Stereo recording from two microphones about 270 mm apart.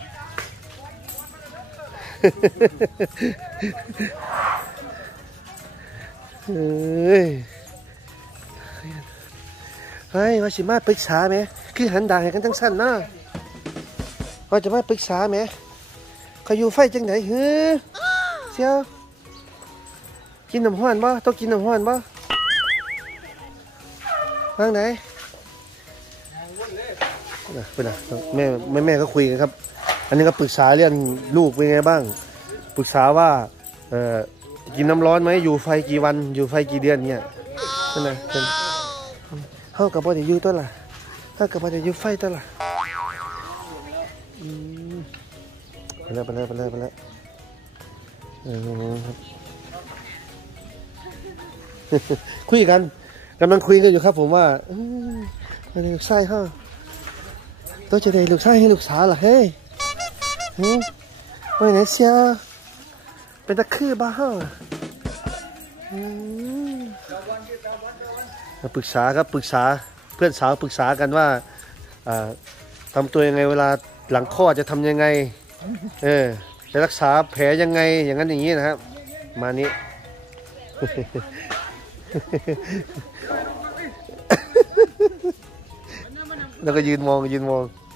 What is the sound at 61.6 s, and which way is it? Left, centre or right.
Speech, centre.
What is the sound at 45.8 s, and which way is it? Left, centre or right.
Speech, centre.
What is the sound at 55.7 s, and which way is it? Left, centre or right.
Speech, right.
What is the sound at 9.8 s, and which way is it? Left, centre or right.
Speech, centre.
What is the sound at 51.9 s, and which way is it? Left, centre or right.
Speech, centre.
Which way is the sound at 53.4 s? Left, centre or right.
Centre.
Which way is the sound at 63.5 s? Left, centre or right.
Centre.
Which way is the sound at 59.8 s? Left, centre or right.
Centre.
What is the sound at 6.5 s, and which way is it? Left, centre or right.
Speech, centre.